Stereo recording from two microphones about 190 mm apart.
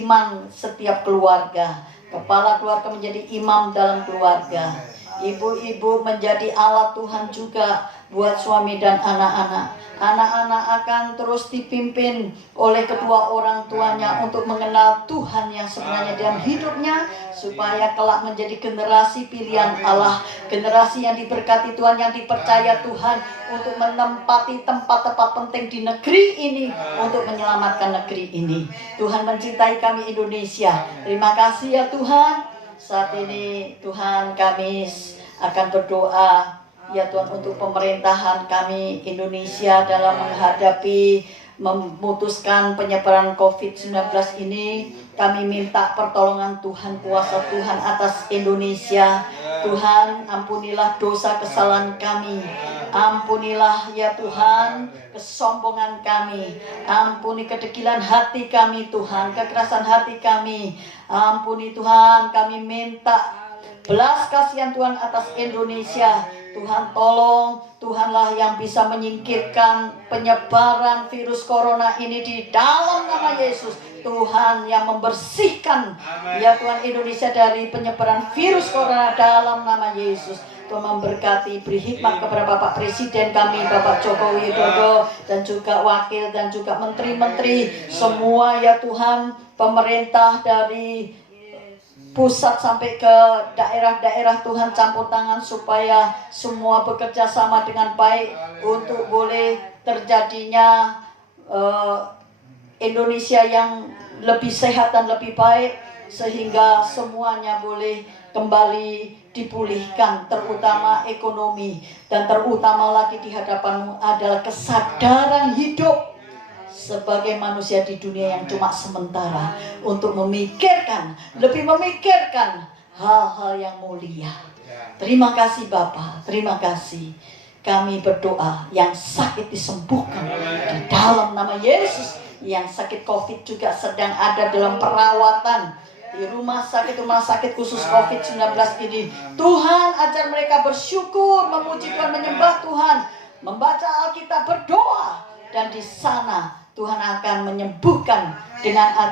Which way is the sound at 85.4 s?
25° right (ahead or behind).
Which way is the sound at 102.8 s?
25° right (ahead or behind).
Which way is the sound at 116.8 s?
25° right (ahead or behind).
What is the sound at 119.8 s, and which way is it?
Speech, 25° right (ahead or behind).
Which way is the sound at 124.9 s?
25° right (ahead or behind).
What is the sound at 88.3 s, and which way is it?
Speech, 25° right (ahead or behind).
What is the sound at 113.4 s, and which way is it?
Speech, 25° right (ahead or behind).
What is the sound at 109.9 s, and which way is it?
Speech, 25° right (ahead or behind).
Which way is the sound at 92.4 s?
25° right (ahead or behind).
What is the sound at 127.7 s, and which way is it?
Speech, 25° right (ahead or behind).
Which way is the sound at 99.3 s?
25° right (ahead or behind).